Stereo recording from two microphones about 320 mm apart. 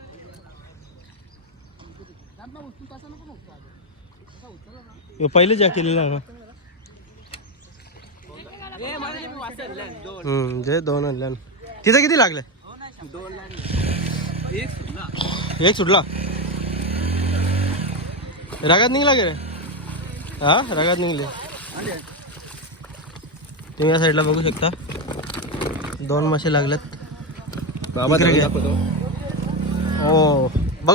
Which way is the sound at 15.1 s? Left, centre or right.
Centre.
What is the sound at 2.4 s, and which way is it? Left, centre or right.
Speech, centre.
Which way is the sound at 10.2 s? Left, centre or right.
Centre.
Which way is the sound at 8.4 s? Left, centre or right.
Centre.